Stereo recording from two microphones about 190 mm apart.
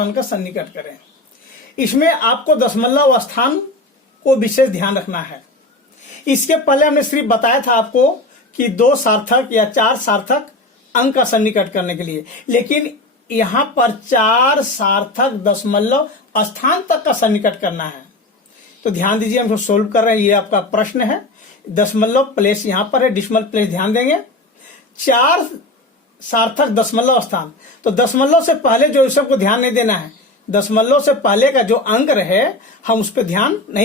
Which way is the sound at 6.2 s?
40° left (ahead or behind).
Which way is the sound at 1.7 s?
50° left (ahead or behind).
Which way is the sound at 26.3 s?
40° left (ahead or behind).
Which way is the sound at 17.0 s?
45° left (ahead or behind).